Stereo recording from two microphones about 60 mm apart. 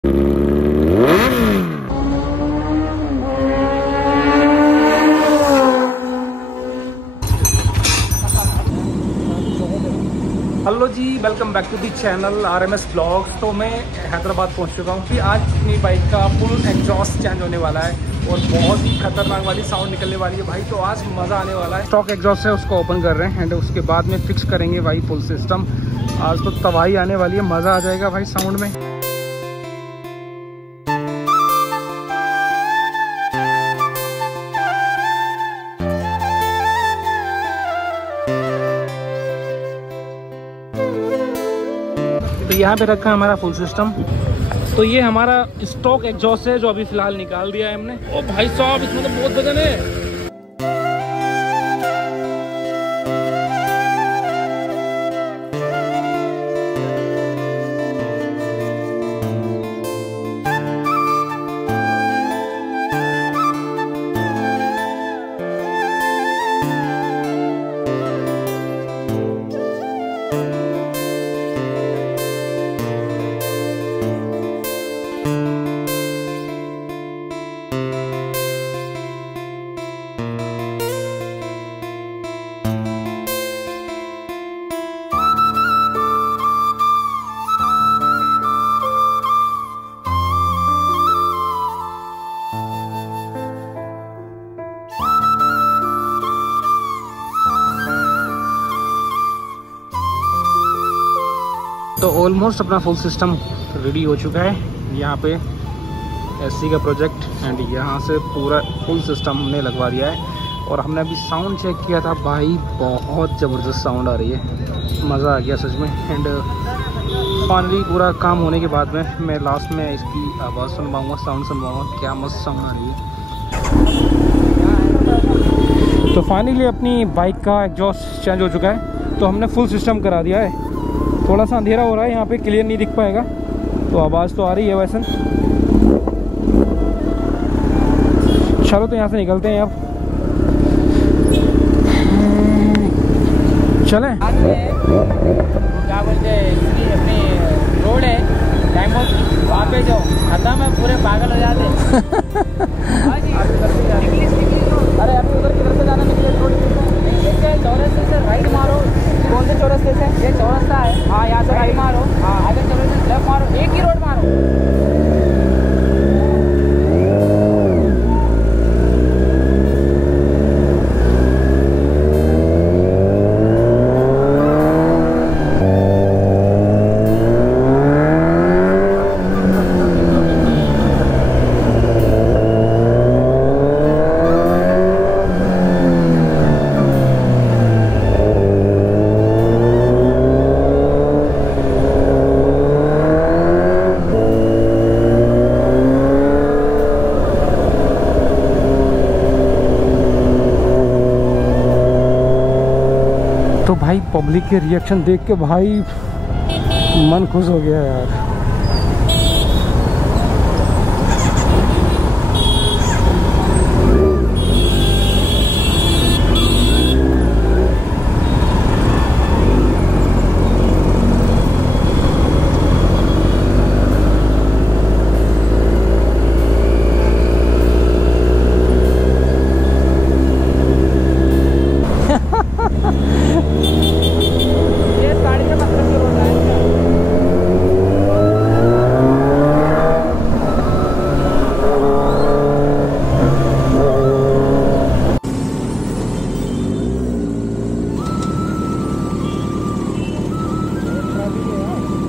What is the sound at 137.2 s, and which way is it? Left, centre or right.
Music, left.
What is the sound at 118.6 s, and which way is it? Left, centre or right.
Speech, left.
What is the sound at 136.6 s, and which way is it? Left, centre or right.
Vehicle, centre.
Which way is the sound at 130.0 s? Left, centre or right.
Centre.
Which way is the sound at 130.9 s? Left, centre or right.
Centre.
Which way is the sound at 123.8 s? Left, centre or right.
Right.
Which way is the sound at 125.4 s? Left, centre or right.
Centre.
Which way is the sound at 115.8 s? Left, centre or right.
Centre.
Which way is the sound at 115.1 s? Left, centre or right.
Left.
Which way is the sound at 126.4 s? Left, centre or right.
Centre.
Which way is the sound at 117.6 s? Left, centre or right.
Left.